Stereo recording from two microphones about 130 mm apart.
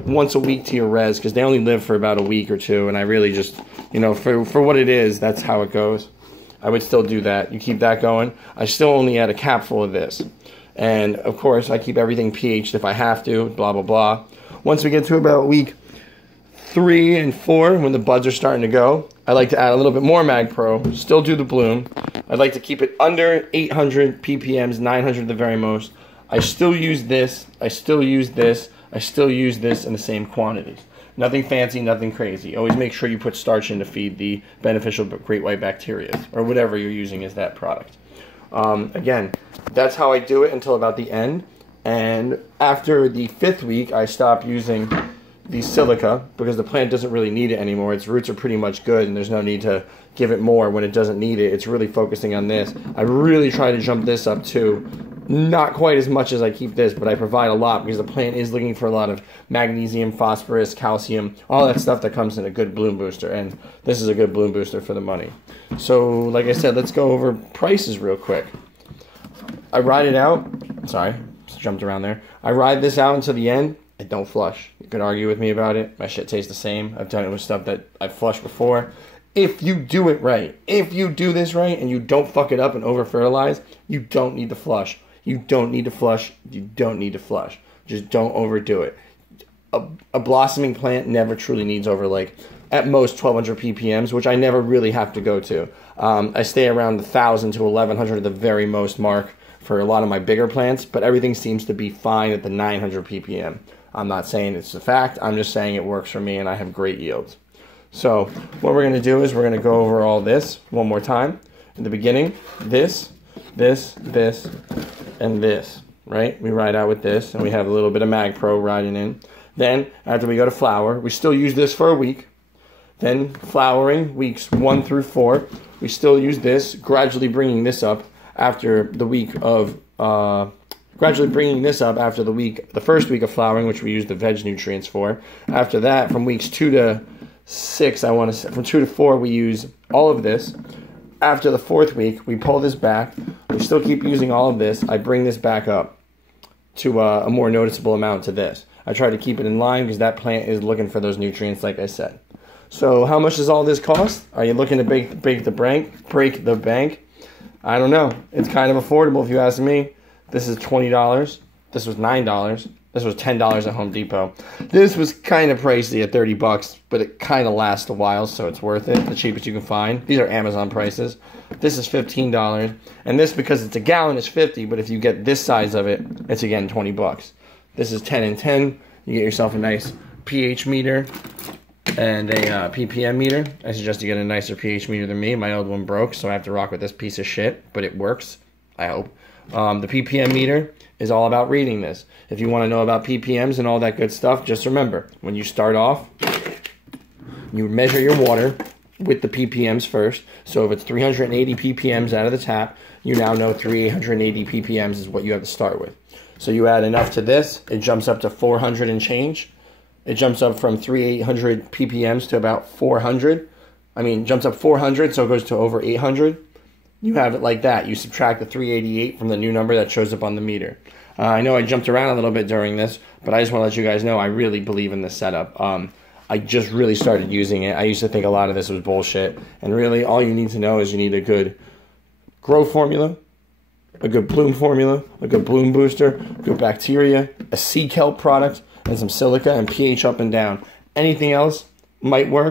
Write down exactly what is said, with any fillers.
once a week to your res, because they only live for about a week or two, and I really just, you know, for, for what it is, that's how it goes. I would still do that. You keep that going. I still only add a capful of this. And, of course, I keep everything pH'd if I have to, blah, blah, blah. Once we get to about week three and four, when the buds are starting to go, I like to add a little bit more MagPro, still do the bloom. I'd like to keep it under eight hundred P P Ms, nine hundred at the very most. I still use this, I still use this, I still use this in the same quantities. Nothing fancy, nothing crazy. Always make sure you put starch in to feed the beneficial great white bacteria, or whatever you're using as that product. Um, again, that's how I do it until about the end. And after the fifth week, I stop using the silica because the plant doesn't really need it anymore. Its roots are pretty much good, and there's no need to give it more when it doesn't need it. It's really focusing on this. I really try to jump this up too. Not quite as much as I keep this, but I provide a lot because the plant is looking for a lot of magnesium, phosphorus, calcium, all that stuff that comes in a good bloom booster, and this is a good bloom booster for the money. So, like I said, let's go over prices real quick. I ride it out. Sorry, just jumped around there. I ride this out until the end. I don't flush. You can argue with me about it. My shit tastes the same. I've done it with stuff that I've flushed before. If you do it right, if you do this right and you don't fuck it up and over-fertilize, you don't need to flush. You don't need to flush. You don't need to flush. Just don't overdo it. A, a blossoming plant never truly needs over, like, at most twelve hundred P P Ms, which I never really have to go to. Um, I stay around the one thousand to eleven hundred at the very most mark for a lot of my bigger plants, but everything seems to be fine at the nine hundred P P M. I'm not saying it's a fact. I'm just saying it works for me, and I have great yields. So what we're going to do is we're going to go over all this one more time. In the beginning, this, this, this, and this, right? We ride out with this, and we have a little bit of MagPro riding in. Then, after we go to flower, we still use this for a week. Then, flowering, weeks one through four, we still use this, gradually bringing this up after the week of, uh, gradually bringing this up after the week, the first week of flowering, which we use the veg nutrients for. After that, from weeks two to six, I want to say, from two to four, we use all of this. After the fourth week, we pull this back. We still keep using all of this. I bring this back up to uh, a more noticeable amount to this. I try to keep it in line because that plant is looking for those nutrients, like I said. So how much does all this cost? Are you looking to break, break the bank? Break the bank? I don't know. It's kind of affordable if you ask me. This is twenty dollars. This was nine dollars. This was ten dollars at Home Depot. This was kind of pricey at thirty bucks, but it kind of lasts a while, so it's worth it. The cheapest you can find. These are Amazon prices. This is fifteen dollars. And this, because it's a gallon, is fifty, but if you get this size of it, it's again twenty bucks. This is ten and ten. You get yourself a nice pH meter and a uh, P P M meter. I suggest you get a nicer pH meter than me. My old one broke, so I have to rock with this piece of shit, but it works, I hope. Um, the P P M meter is all about reading this. If you want to know about P P Ms and all that good stuff, just remember, when you start off, you measure your water with the P P Ms first. So if it's three hundred eighty P P Ms out of the tap, you now know three hundred eighty P P Ms is what you have to start with. So you add enough to this, it jumps up to four hundred and change. It jumps up from three thousand eight hundred P P Ms to about four hundred. I mean, jumps up four hundred, so it goes to over eight hundred. You have it like that. You subtract the three eighty-eight from the new number that shows up on the meter. Uh, I know I jumped around a little bit during this, but I just want to let you guys know I really believe in this setup. Um, I just really started using it. I used to think a lot of this was bullshit. And really, all you need to know is you need a good grow formula, a good bloom formula, a good bloom booster, good bacteria, a sea kelp product, and some silica and pH up and down. Anything else might work.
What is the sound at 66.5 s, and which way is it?
Speech, 5° left (ahead or behind).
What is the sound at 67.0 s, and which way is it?
Speech, 20° left (ahead or behind).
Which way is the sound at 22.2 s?
Centre (ahead or behind).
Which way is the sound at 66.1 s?
20° left (ahead or behind).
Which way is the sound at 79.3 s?
5° left (ahead or behind).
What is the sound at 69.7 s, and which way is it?
Speech, 15° left (ahead or behind).